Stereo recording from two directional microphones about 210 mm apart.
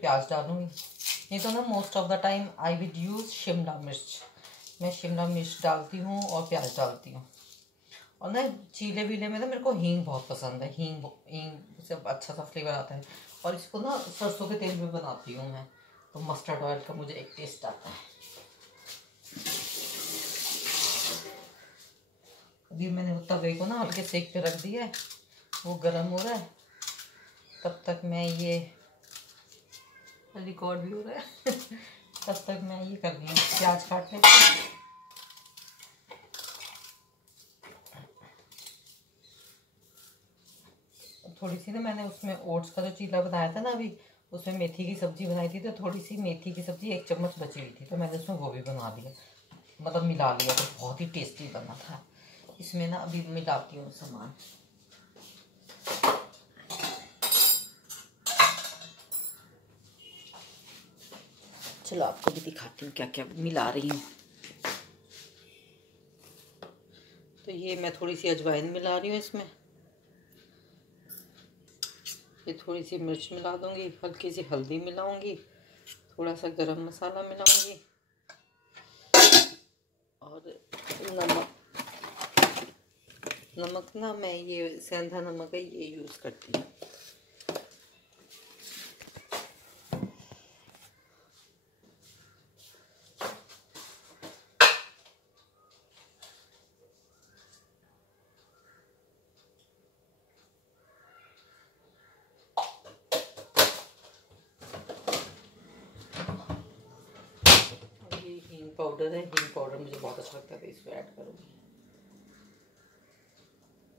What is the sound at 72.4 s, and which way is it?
Speech, 25° left (ahead or behind).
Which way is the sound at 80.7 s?
50° right (ahead or behind).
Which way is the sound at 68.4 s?
30° left (ahead or behind).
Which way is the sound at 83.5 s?
25° left (ahead or behind).